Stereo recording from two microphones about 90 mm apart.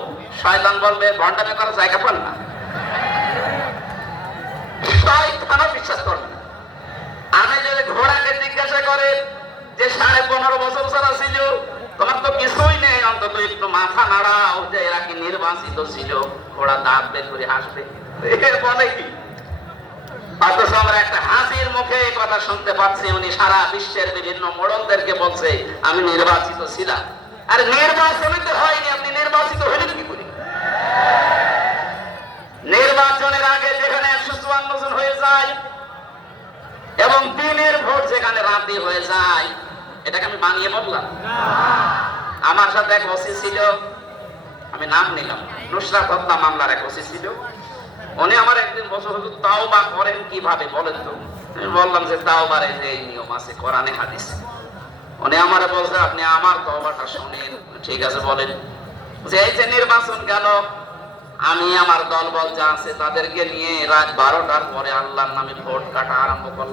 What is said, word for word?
শয়তান বলবে ভণ্ডামি করার জায়গা পান না, শয়তানও বিশ্বাস করবে না। আমি যদি ঘোড়াকে জিজ্ঞাসা করে যে সাড়ে পনেরো বছর ছাড়া ছিল, তোমার তো কিছুই নেই, অন্তত একটু মাথা নাড়াও যে এরা কি নির্বাচিত ছিল, ঘোড়া দাঁত বের করে হাসবে। বলে কি অথচ আমরা একটা হাসির মুখে এই কথা শুনতে পাচ্ছি, উনি সারা বিশ্বের বিভিন্ন মোড়লদেরকে বলছে আমি নির্বাচিত ছিলাম। আরে নির্বাচনে তো হয়নি, আপনি নির্বাচিত হলেন কি করে? নির্বাচনের আগে যেখানে একশো চুয়ান্ন জন হয়ে যায় এবং দিনের ভোট যেখানে রাতে হয়ে যায়, এটাকে আমি বানিয়ে বললাম। আমার সাথে এক ওসি ছিল, আমি নাম নিলাম, নুসরাত হত্যা মামলার এক ওসি ছিল। উনি আমার একদিন বসে হুজুর তাওবা করেন কিভাবে বলেন তো? আমি বললাম যে তাওবার এই যে নিয়ম আছে কোরআনে হাদিসে। উনি আমারে বলছে আপনি আমার তওবাটা শুনেন। ঠিক আছে বলেন। যে এই যে নির্বাচন গেল, আমি আমার দলবল যা আছে তাদেরকে নিয়ে রাত বারোটার পরে আল্লাহর নামে ভোট কাটা আরম্ভ করলাম।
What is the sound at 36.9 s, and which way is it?
A man's voice, 55° left (ahead or behind).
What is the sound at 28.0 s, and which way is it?
A man's voice, 50° left (ahead or behind).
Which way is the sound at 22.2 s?
55° left (ahead or behind).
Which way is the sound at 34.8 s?
50° left (ahead or behind).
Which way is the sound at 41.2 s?
15° left (ahead or behind).